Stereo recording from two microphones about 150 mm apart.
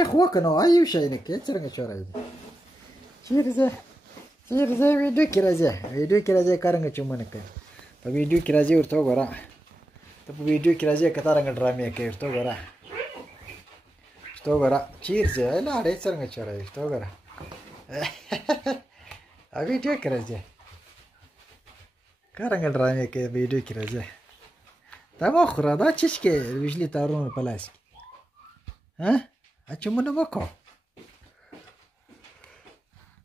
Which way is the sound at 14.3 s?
10° left (ahead or behind).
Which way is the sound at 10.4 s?
5° left (ahead or behind).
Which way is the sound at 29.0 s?
10° left (ahead or behind).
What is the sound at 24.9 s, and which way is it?
Speech, 5° left (ahead or behind).